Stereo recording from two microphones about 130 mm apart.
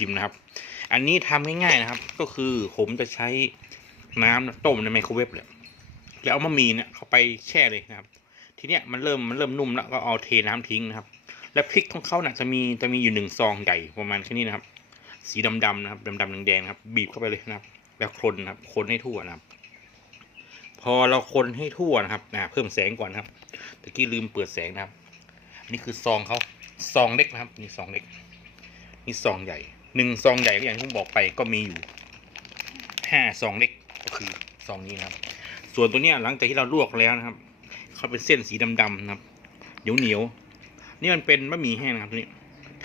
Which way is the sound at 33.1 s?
Centre (ahead or behind).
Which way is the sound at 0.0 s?
15° left (ahead or behind).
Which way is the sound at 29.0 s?
10° left (ahead or behind).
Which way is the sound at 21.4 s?
10° left (ahead or behind).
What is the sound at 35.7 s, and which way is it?
A man's voice, 10° left (ahead or behind).